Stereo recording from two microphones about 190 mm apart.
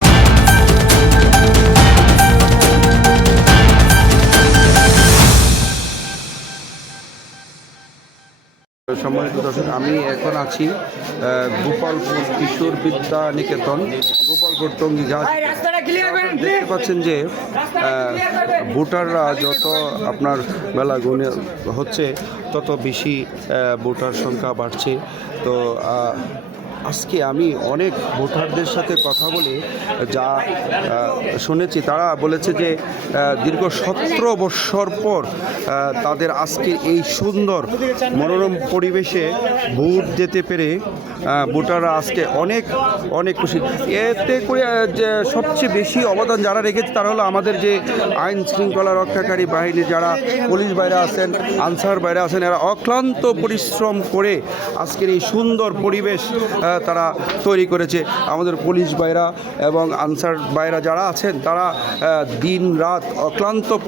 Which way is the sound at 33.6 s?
Centre (ahead or behind).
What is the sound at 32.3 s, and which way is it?
A man's voice, 5° left (ahead or behind).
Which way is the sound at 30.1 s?
30° right (ahead or behind).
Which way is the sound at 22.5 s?
30° right (ahead or behind).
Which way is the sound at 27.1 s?
25° right (ahead or behind).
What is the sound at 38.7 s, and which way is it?
Speech, 25° right (ahead or behind).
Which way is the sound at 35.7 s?
15° right (ahead or behind).